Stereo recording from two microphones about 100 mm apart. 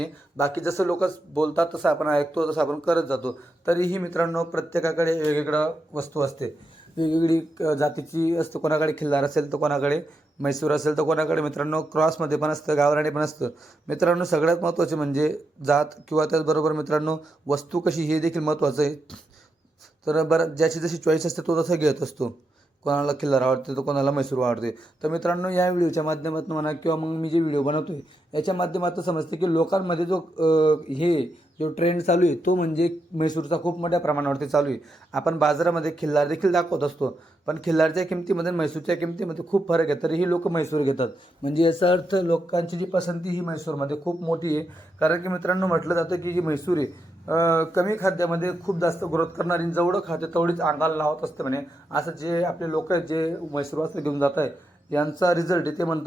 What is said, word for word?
बाकी जसं लोक बोलतात तसं आपण ऐकतो, तसं आपण करत जातो. तरीही मित्रांनो प्रत्येकाकडे वेगवेगळं वस्तू असते, वेगवेगळी जातीची असते. कोणाकडे खिल्लार असेल तर कोणाकडे म्हैसूर असेल तर कोणाकडे मित्रांनो क्रॉसमध्ये पण असतं, गावराणी पण असतं. मित्रांनो सगळ्यात महत्त्वाचे म्हणजे जात किंवा त्याचबरोबर मित्रांनो वस्तू कशी हे देखील महत्त्वाचं आहे. तर बरं ज्याची जशी चॉईस असते तो तसं घेत असतो. कोणाला खिल्लार आवडते तर कोणाला म्हैसूर आवडते. तर मित्रांनो या व्हिडिओच्या माध्यमातून म्हणा किंवा मग मी जे व्हिडिओ बनवतो आहे याच्या माध्यमातून समजते की लोकांमध्ये जो हे जो ट्रेंड चालू आहे तो म्हणजे म्हैसूरचा खूप मोठ्या प्रमाणावरती चालू आहे. आपण बाजारामध्ये खिल्लार देखील दाखवत असतो, पण खिल्लारच्या किमतीमध्ये म्हैसूरच्या किमतीमध्ये खूप फरक आहे, तरीही लोक म्हैसूर घेतात. म्हणजे याचा अर्थ लोकांची जी पसंती ही म्हैसूरमध्ये खूप मोठी आहे. कारण की मित्रांनो म्हटलं जातं की जी म्हैसूर आहे कमी खाद्यामध्ये खूप जास्त ग्रोथ करणारी, जेवढं खाते तेवढीच अंगाला लावत असते म्हणे. असं जे आपले लोक जे म्हैसूर वासरं घेऊन जात आहे यांचा रिझल्ट आहे ते म्हणतात.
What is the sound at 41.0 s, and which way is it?
Speech, 60° left (ahead or behind).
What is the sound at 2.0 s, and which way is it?
A man's voice, 10° left (ahead or behind).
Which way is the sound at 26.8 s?
50° left (ahead or behind).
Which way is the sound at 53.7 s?
25° left (ahead or behind).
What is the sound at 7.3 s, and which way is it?
Speech, 30° left (ahead or behind).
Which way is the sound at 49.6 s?
15° left (ahead or behind).